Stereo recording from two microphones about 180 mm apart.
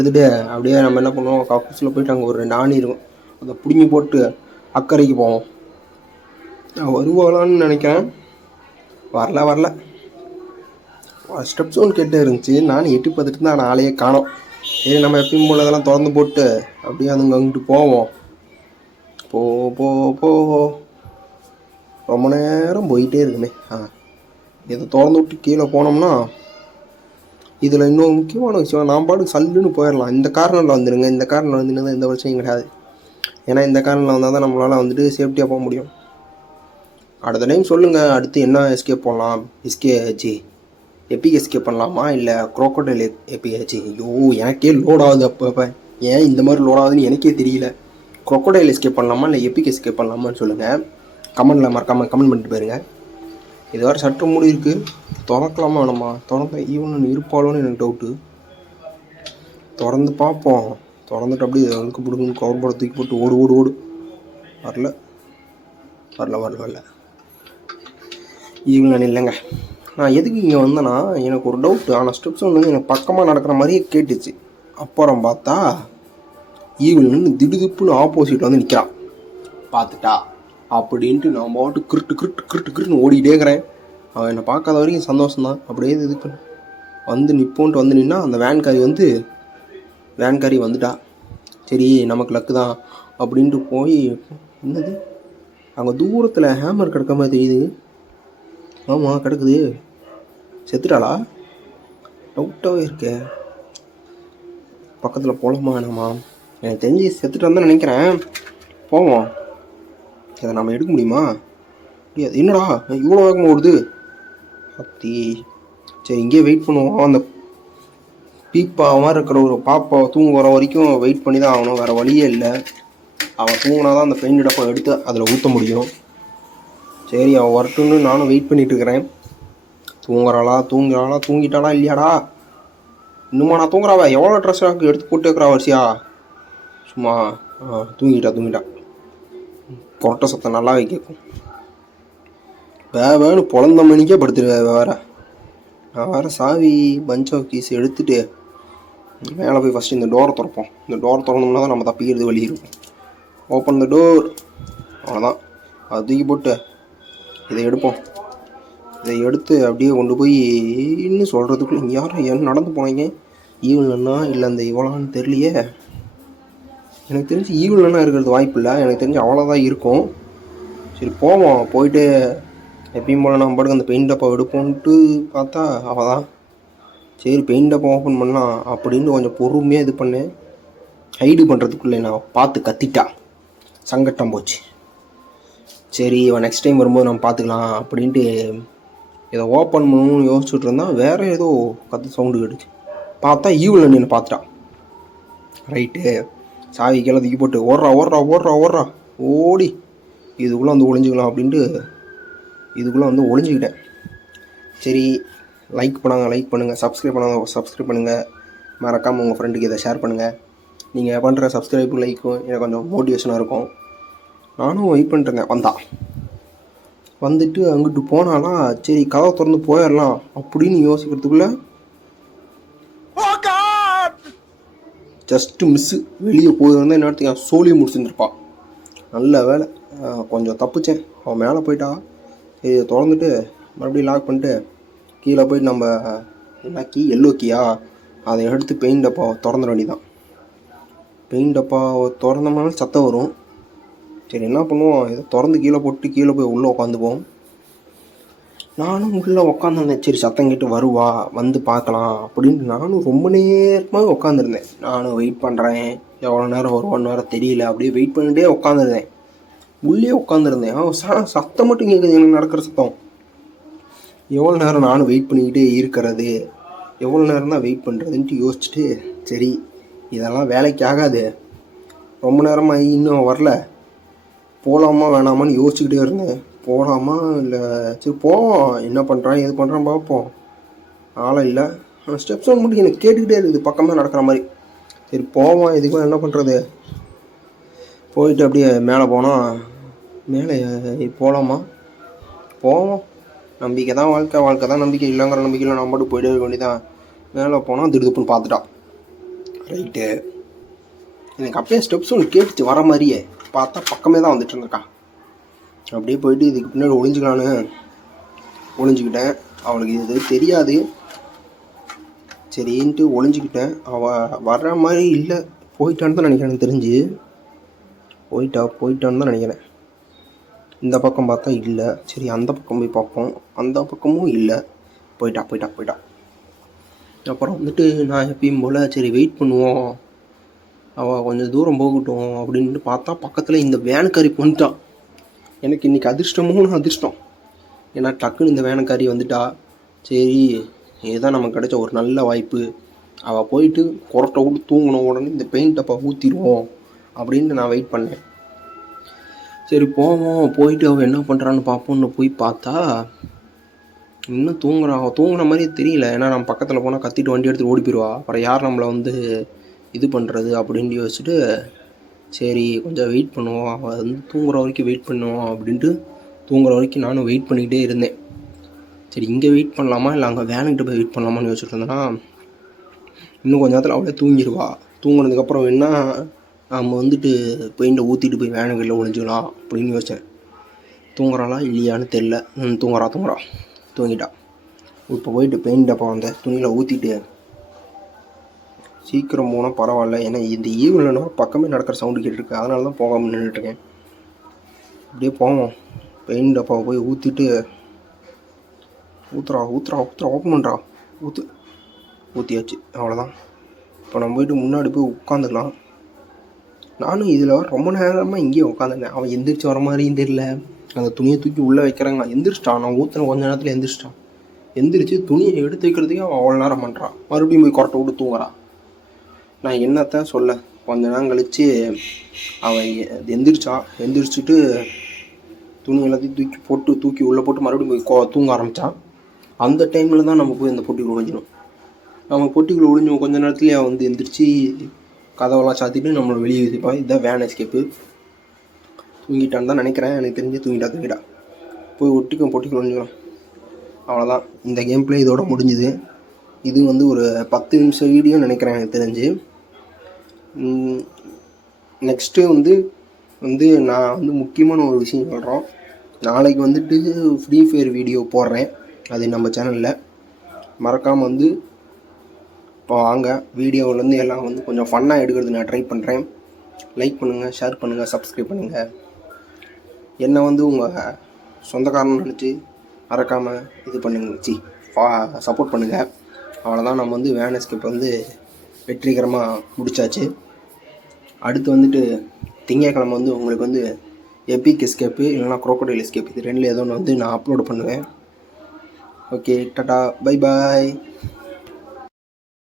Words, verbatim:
எடுத்துகிட்டு அப்படியே நம்ம என்ன பண்ணுவோம், கக்கூஸில் போயிட்டு அங்கே ஒரு ரெண்டு ஆணி இருக்கும், அதை பிடுங்கி போட்டு அக்கறைக்கு போவோம். வருவாளான்னு நினைக்கிறேன், வரல வரல ஸ்டெப் சவுண்ட் கேட்டே இருந்துச்சு. நானும் எட்டி பார்த்துட்டு தான் ஆளையே காணோம். சரி நம்ம எப்பயும் போல் அதெல்லாம் திறந்து போட்டு அப்படியே அதுங்க அங்கிட்டு போவோம். போ போ போ ரொம்ப நேரம் போயிட்டே இருக்குமே. ஆ இதை திறந்து விட்டு கீழே போனோம்னா இதில் இன்னொரு முக்கியமான விஷயம், நான் பாட்டுக்கு சல்லுன்னு போயிடலாம். இந்த கார்னரில் வந்துடுங்க, இந்த கார்னரில் வந்துருந்தா எந்த பிரச்சனையும் கிடையாது. ஏன்னா இந்த கார்னரில் வந்தால் தான் நம்மளால் வந்துட்டு சேஃப்டியாக போக முடியும். அடுத்த டைம் சொல்லுங்கள், அடுத்து என்ன எஸ்கேப் பண்ணலாம்? எஸ்கே ஜி எப்பிக் எஸ்கேப் பண்ணலாமா இல்லை க்ரோக்கோடைல் எப்பிக்? ஐயோ எனக்கே லோட் ஆகுது. அப்போ அப்போ ஏன் இந்த மாதிரி லோட் ஆகுதுன்னு எனக்கே தெரியல. க்ரோக்கோடைல் எஸ்கேப் பண்ணலாமா இல்லை எப்பிக் எஸ்கேப் பண்ணலாமான்னு சொல்லுங்கள், கமெண்டில் மறக்காமல் கமெண்ட் பண்ணிட்டு போயிருங்க. இது வேறு சட்டை மூடி இருக்குது, திறக்கலாமா வேணாமா? திறந்த ஈவன் இருப்பாளோன்னு எனக்கு டவுட்டு. திறந்து பார்ப்போம். திறந்துட்டு அப்படியே அழுக்கு பிடுங்கன்னு கவர் போட தூக்கி போட்டு ஓடு ஓடு ஓடு. வரல வரல வரல வரல ஈவன் இல்லைங்க. நான் எதுக்கு இங்கே வந்தேன்னா எனக்கு ஒரு டவுட்டு. ஆனால் ஸ்டெப்ஸ் வந்து எனக்கு பக்கமாக நடக்கிற மாதிரியே கேட்டுச்சு. அப்புறம் பார்த்தா ஈவில்னு திடுதுப்புன்னு ஆப்போசிட் வந்து நிற்கிறான். பார்த்துட்டா அப்படின்ட்டு நான் பாட்டு கிருட்டு கிருட்டு கிருட்டு கிருட்டுன்னு ஓடிக்கிட்டே இருக்கிறேன். அவன் என்னை பார்க்காத வரைக்கும் சந்தோஷம்தான். அப்படியே இதுக்கு வந்து நிப்போன்ட்டு வந்து நின்னா அந்த வேன்காரி வந்து வேன்காரி வந்துட்டா. சரி நமக்கு லக்கு தான் அப்படின்ட்டு போய் என்னது அங்கே தூரத்தில் ஹேமர் கிடக்க மாதிரி தெரியுது. ஆமாம் கிடக்குது. செத்துட்டாளா? டவுட்டாகவே இருக்கே. பக்கத்தில் போகலாமா வேணாமா? எனக்கு தெரிஞ்சு செத்துட்டான்னு தான் நினைக்கிறேன். போவோம். அதை நம்ம எடுக்க முடியுமா? முடியாது. என்னடா இவ்வளோ வேகமாக ஓடுது அத்தி. சரி இங்கேயே வெயிட் பண்ணுவோம். அந்த பீப்பா மாதிரி இருக்கிற ஒரு பாப்பா தூங்க வர வரைக்கும் வெயிட் பண்ணி தான் ஆகணும், வேறு வழியே இல்லை. அவன் தூங்கினா தான் அந்த பெயிண்ட் டப்பா எடுத்து அதில் ஊற்ற முடியும். சரி அவன் வரட்டுன்னு நானும் வெயிட் பண்ணிகிட்டு இருக்கிறேன். தூங்குறாளா தூங்குறாளா தூங்கிட்டாளா இல்லையாடா? இன்னுமா நான் தூங்குறாவ? எவ்வளோ ட்ரெஸ் எடுத்து போட்டு வைக்கிறா வரிசையா? சும்மா ஆ தூங்கிட்டா தூங்கிட்டா. கொரட்டை சத்தம் நல்லாவே கேட்கும். வே வேணும் பொழந்த மணிக்கே படுத்துருவேன். வேறு நான் வேறு சாவி பஞ்ச் ஆஃப் கீஸ் எடுத்துகிட்டு மேலே போய் ஃபஸ்ட்டு இந்த டோரை திறப்போம். இந்த டோரை திறந்தோம்னா தான் நம்ம தப்பிக்கிறது வழி இருக்கும். Open the door. அவ்வளோதான். அது தூக்கி போட்டு இதை எடுப்போம். இதை எடுத்து அப்படியே கொண்டு போய் இன்னும் சொல்கிறதுக்குள்ள யாரும் என்ன நடந்து போனாங்க? ஈவல்னா இல்லை அந்த இவ்வளோன்னு தெரியலையே. எனக்கு தெரிஞ்சு ஈவல்னா இருக்கிறது வாய்ப்பு இல்லை. எனக்கு தெரிஞ்சு அவ்வளோதான் இருக்கும். சரி போவோம். போயிட்டு எப்பயும் போல் நம்ம பாட்டுக்கு அந்த பெயிண்ட் டப்பா எடுப்போன்ட்டு பார்த்தா அவள் தான். சரி பெயிண்ட் டப்பா ஓப்பன் பண்ணலாம் அப்படின்னு கொஞ்சம் பொறுமையாக இது பண்ணேன். ஹைடு பண்ணுறதுக்குள்ளே நான் பார்த்து கத்திட்டா. சங்கட்டம் போச்சு. சரி இவன் நெக்ஸ்ட் டைம் வரும்போது நம்ம பார்த்துக்கலாம் அப்படின்ட்டு இதை ஓப்பன் பண்ணணும்னு யோசிச்சுட்டு இருந்தால் வேறு ஏதோ கற்று சவுண்டு கேட்டுச்சு. பார்த்தா ஈவில் நின்று பார்த்துட்டான். ரைட்டு சாவி கீழே தூக்கி போட்டு ஓடுறா ஓடுறா ஓடுறா ஓடுறா ஓடி இதுக்குள்ளே வந்து ஒளிஞ்சிக்கலாம் அப்படின்ட்டு இதுக்குள்ளே வந்து ஒளிஞ்சிக்கிட்டேன். சரி லைக் பண்ணாங்க லைக் பண்ணுங்கள், சப்ஸ்கிரைப் பண்ணாங்க சப்ஸ்கிரைப் பண்ணுங்கள், மறக்காமல் உங்கள் ஃப்ரெண்டுக்கு இதை ஷேர் பண்ணுங்கள். நீங்கள் பண்ணுற சப்ஸ்கிரைப் லைக்கும் எனக்கு கொஞ்சம் மோட்டிவேஷனாக இருக்கும். நானும் வெயிட் பண்ணிட்டுருந்தேன். வந்தா வந்துட்டு அங்கிட்டு போனாலாம். சரி கதவை திறந்து போயிடலாம் அப்படின்னு யோசிக்கிறதுக்குள்ளே ஜஸ்ட்டு மிஸ்ஸு வெளியே போயிருந்தா இன்னொருத்தையும் என் சோழியை முடிச்சுருந்துருப்பான். நல்ல வேலை கொஞ்சம் தப்பிச்சேன். அவன் மேலே போயிட்டா. இதை திறந்துட்டு மறுபடியும் லாக் பண்ணிட்டு கீழே போயிட்டு நம்ம என்ன கீ எல்லோ கீயா அதை எடுத்து பெயிண்ட் டப்பா திறந்துட வேண்டியதான். பெயிண்ட் டப்பா திறந்தோம்னாலும் சத்தம் வரும். சரி என்ன பண்ணுவோம், இதை திறந்து கீழே போட்டு கீழே போய் உள்ளே உட்காந்துப்போம். நானும் உள்ள உட்காந்துருந்தேன். சரி சத்தம் கேட்டு வருவா, வந்து பார்க்கலாம் அப்படின்னு நானும் ரொம்ப நேரமாக உட்காந்துருந்தேன். நானும் வெயிட் பண்ணுறேன், எவ்வளோ நேரம் வருவான்னு வேறு தெரியல. அப்படியே வெயிட் பண்ணிகிட்டே உட்காந்துருந்தேன். உள்ளே உட்காந்துருந்தேன். அவன் ச சத்தம் மட்டும் கேட்குது, எனக்கு நடக்கிற சத்தம். எவ்வளோ நேரம் நானும் வெயிட் பண்ணிக்கிட்டே இருக்கிறது, எவ்வளோ நேரம் தான் வெயிட் பண்ணுறதுன்ட்டு யோசிச்சுட்டு, சரி இதெல்லாம் வேலைக்கு ஆகாது, ரொம்ப நேரமாக இன்னும் வரல, போகலாமா வேணாமான்னு யோசிச்சுக்கிட்டே இருந்தேன். போகலாமா இல்லை சரி போவோம், என்ன பண்ணுறான் எது பண்ணுறான் பார்ப்போம். ஆளை இல்லை, ஆனால் ஸ்டெப்ஸ் ஒன்று மட்டும் எனக்கு கேட்டுக்கிட்டே இருக்குது பக்கமாக நடக்கிற மாதிரி. சரி போவோம், இதுக்கு என்ன பண்ணுறது. போயிட்டு அப்படியே மேலே போனால், மேலே போகலாமா போவோம், நம்பிக்கை தான் வாழ்க்கை, வாழ்க்கை தான் நம்பிக்கை, இல்லைங்கிற நம்பிக்கையில் நான் மட்டும் போயிட்டே இருக்க வேண்டியதான். மேலே போனால் திடுதுப்புன்னு பார்த்துட்டான். ரைட்டு, எனக்கு அப்படியே ஸ்டெப்ஸ் ஒன்று கேட்டுச்சு வர மாதிரியே. பார்த்தா பக்கமே தான் வந்துட்டு இருந்திருக்கா. அப்படியே போயிட்டு இதுக்கு பின்னாடி ஒளிஞ்சிக்கலான்னு ஒளிஞ்சிக்கிட்டேன். அவளுக்கு இது தெரியாது, சரின்ட்டு ஒளிஞ்சிக்கிட்டேன். அவள் வர்ற மாதிரி இல்லை, போயிட்டான்னு தான் நினைக்கிறேன். எனக்கு தெரிஞ்சு போயிட்டா போயிட்டான்னு தான் நினைக்கிறேன். இந்த பக்கம் பார்த்தா இல்லை, சரி அந்த பக்கம் போய் பார்ப்போம். அந்த பக்கமும் இல்லை, போயிட்டா போயிட்டா போயிட்டா அப்புறம் வந்துட்டு நான் எப்பயும் போல் சரி வெயிட் பண்ணுவோம், அவள் கொஞ்சம் தூரம் போகட்டும் அப்படின்ட்டு பார்த்தா பக்கத்தில் இந்த வேனுக்காரி வந்துட்டான். எனக்கு இன்றைக்கி அதிர்ஷ்டமும் அதிர்ஷ்டம், ஏன்னா டக்குன்னு இந்த வேனுக்காரி வந்துட்டா. சரி இதுதான் நமக்கு கிடைச்ச ஒரு நல்ல வாய்ப்பு. அவள் போயிட்டு கொரட்டை விட்டு தூங்கணும், உடனே இந்த பெயிண்ட் அப்போ ஊற்றிடுவோம் அப்படின்ட்டு நான் வெயிட் பண்ணேன். சரி போவோம், போயிட்டு அவள் என்ன பண்ணுறான்னு பார்ப்போன்னு போய் பார்த்தா இன்னும் தூங்குறான். அவள் தூங்குற மாதிரியே தெரியல, ஏன்னா நம்ம பக்கத்தில் போனால் கத்திட்டு வண்டி எடுத்துகிட்டு ஓடி போயிடுவா, அப்புறம் யார் நம்மளை வந்து இது பண்ணுறது அப்படின்னு யோசிச்சுட்டு சரி கொஞ்சம் வெயிட் பண்ணுவோம், அவள் வந்து தூங்குற வரைக்கும் வெயிட் பண்ணுவோம் அப்படின்ட்டு தூங்குற வரைக்கும் நானும் வெயிட் பண்ணிக்கிட்டே இருந்தேன். சரி இங்கே வெயிட் பண்ணலாமா இல்லை அங்கே வேனுக்கிட்ட போய் வெயிட் பண்ணலாமான்னு யோசிச்சுட்டு இருந்தேன்னா, இன்னும் கொஞ்சம் நேரத்தில் அவளே தூங்கிடுவா. தூங்கினதுக்கப்புறம் வேணா நம்ம வந்துட்டு பெயிண்டை ஊற்றிட்டு போய் வேனுகளில் ஒழிஞ்சிக்கலாம் அப்படின்னு யோசித்தேன். தூங்குறாளா இல்லையான்னு தெரில. ம் தூங்குறா தூங்குறா தூங்கிட்டா. இப்போ போயிட்டு பெயிண்ட் அப்போ அந்த துணியில் ஊற்றிட்டு சீக்கிரம் போனால் பரவாயில்ல, ஏன்னா இந்த ஈவில் நான் பக்கமே நடக்கிற சவுண்டு கேட்டுருக்கு, அதனால தான் போகாமல் நின்றுட்டுருக்கேன். அப்படியே போவோம், பெயிண்ட் அப்பாவை போய் ஊற்றிட்டு ஊற்றுறா ஊற்றுறா ஊற்றுறா ஓப்பன் பண்ணுறா ஊற்று ஊற்றியாச்சு, அவ்வளோதான். இப்போ நம்ம போய்ட்டு முன்னாடி போய் உட்காந்துக்கலாம். நானும் இதில் ரொம்ப நேரமாக இங்கேயே உட்காந்துருந்தேன். அவன் எந்திரிச்சு வர மாதிரியும் தெரியல. அந்த துணியை தூக்கி உள்ளே வைக்கிறாங்க, எந்திரிச்சிட்டான். நான் ஊற்றின கொஞ்ச நேரத்தில் எந்திரிச்சிட்டான். எந்திரிச்சு துணியை எடுத்து வைக்கிறதுக்கே அவன் அவ்வளோ நேரம் பண்ணுறான். மறுபடியும் போய் கொரட்டை விட்டு தூங்குறான். நான் என்னத்தான் சொல்ல, கொஞ்ச நேரம் கழித்து அவன் எந்திரிச்சான். எந்திரிச்சிட்டு துணி எல்லாத்தையும் தூக்கி போட்டு தூக்கி உள்ளே போட்டு மறுபடியும் போய் கோ தூங்க ஆரம்பித்தான். அந்த டைமில் தான் நம்ம போய் அந்த பொட்டிக்குள்ளே ஒழிஞ்சிடும். நம்ம பொட்டிக்குள்ளே ஒழிஞ்சோம் கொஞ்ச நேரத்துலேயே அவன் வந்து எந்திரிச்சு கதவெல்லாம் சாத்திட்டு நம்மளை வெளியே வச்சுப்பான். இதுதான் வேன் எஸ்கேப்பு. தூங்கிட்டான்னு தான் நினைக்கிறேன், எனக்கு தெரிஞ்சு தூங்கிட்டா தூங்கிட்டா போய் ஒட்டிக்கும் பொட்டிக்குள்ளே ஒழிஞ்சிடும். அவ்வளோதான், இந்த கேம் பிளே இதோட முடிஞ்சுது. இது வந்து ஒரு பத்து நிமிஷம் வீடியோன்னு நினைக்கிறேன் எனக்கு தெரிஞ்சு. நெக்ஸ்ட்டு வந்து வந்து நான் வந்து முக்கியமான ஒரு விஷயம் சொல்கிறோம். நாளைக்கு வந்துட்டு ஃப்ரீ ஃபயர் வீடியோ போடுறேன், அது நம்ம சேனலில். மறக்காமல் வந்து இப்போ வாங்க, வீடியோவிலேருந்து எல்லாம் வந்து கொஞ்சம் ஃபன்னாக எடுக்கிறது நான் ட்ரை பண்ணுறேன். லைக் பண்ணுங்கள், ஷேர் பண்ணுங்கள், சப்ஸ்கிரைப் பண்ணுங்கள். என்னை வந்து உங்கள் சொந்தக்காரன்னு நினச்சி மறக்காமல் இது பண்ணுங்க, சி ஃபா சப்போர்ட் பண்ணுங்கள். அவ்வளோதான், நம்ம வந்து வேன் எஸ்கேப் வந்து வெற்றிகரமாக முடித்தாச்சு. அடுத்து வந்துட்டு திங்கட்கிழமை வந்து உங்களுக்கு வந்து எபிக் எஸ்கேப்பு இல்லைனா குரோக்கடைல் எஸ்கேப், இது ரெண்டில் ஏதோ ஒன்று வந்து நான் அப்லோடு பண்ணுவேன். Okay, Tata, bye bye.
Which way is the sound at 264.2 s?
5° right (ahead or behind).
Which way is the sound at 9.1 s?
5° right (ahead or behind).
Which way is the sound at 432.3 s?
5° right (ahead or behind).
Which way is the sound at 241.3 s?
Centre (ahead or behind).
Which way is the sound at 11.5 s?
10° right (ahead or behind).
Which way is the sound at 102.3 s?
10° right (ahead or behind).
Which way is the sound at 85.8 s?
20° left (ahead or behind).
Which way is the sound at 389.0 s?
Centre (ahead or behind).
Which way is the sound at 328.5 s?
Centre (ahead or behind).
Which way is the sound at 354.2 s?
Centre (ahead or behind).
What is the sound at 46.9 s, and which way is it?
Speech, 10° right (ahead or behind).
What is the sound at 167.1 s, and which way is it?
A man's voice, 10° right (ahead or behind).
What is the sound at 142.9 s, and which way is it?
Speech, centre (ahead or behind).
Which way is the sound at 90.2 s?
5° right (ahead or behind).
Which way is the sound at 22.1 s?
10° right (ahead or behind).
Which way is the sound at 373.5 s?
10° right (ahead or behind).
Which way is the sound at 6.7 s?
10° right (ahead or behind).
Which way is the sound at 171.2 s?
5° right (ahead or behind).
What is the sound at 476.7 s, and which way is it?
Speech, centre (ahead or behind).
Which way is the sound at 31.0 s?
15° left (ahead or behind).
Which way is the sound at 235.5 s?
10° right (ahead or behind).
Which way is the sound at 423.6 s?
10° right (ahead or behind).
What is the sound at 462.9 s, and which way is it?
A man's voice, centre (ahead or behind).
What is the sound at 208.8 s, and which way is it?
Speech, 15° right (ahead or behind).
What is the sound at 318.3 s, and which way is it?
Speech, 10° right (ahead or behind).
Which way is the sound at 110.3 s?
Centre (ahead or behind).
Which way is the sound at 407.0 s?
5° right (ahead or behind).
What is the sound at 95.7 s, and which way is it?
Speech, 10° right (ahead or behind).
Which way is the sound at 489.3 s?
Centre (ahead or behind).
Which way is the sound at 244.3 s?
5° right (ahead or behind).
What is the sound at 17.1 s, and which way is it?
Speech, centre (ahead or behind).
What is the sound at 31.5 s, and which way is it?
Speech, centre (ahead or behind).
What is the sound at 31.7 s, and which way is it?
Speech, 20° left (ahead or behind).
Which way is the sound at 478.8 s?
5° right (ahead or behind).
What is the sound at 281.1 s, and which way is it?
Speech, 10° right (ahead or behind).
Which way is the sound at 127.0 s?
Centre (ahead or behind).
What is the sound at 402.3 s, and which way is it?
A man's voice, centre (ahead or behind).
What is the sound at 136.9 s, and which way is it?
Speech, centre (ahead or behind).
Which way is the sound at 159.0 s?
5° right (ahead or behind).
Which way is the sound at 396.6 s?
5° right (ahead or behind).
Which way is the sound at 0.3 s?
5° right (ahead or behind).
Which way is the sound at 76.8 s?
5° left (ahead or behind).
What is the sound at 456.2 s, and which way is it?
Speech, 10° right (ahead or behind).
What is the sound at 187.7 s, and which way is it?
Speech, centre (ahead or behind).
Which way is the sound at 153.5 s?
Centre (ahead or behind).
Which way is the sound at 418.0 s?
15° left (ahead or behind).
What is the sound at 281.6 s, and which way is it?
A man's voice, 10° right (ahead or behind).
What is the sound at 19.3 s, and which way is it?
Speech, 5° right (ahead or behind).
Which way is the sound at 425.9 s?
5° right (ahead or behind).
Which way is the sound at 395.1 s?
Centre (ahead or behind).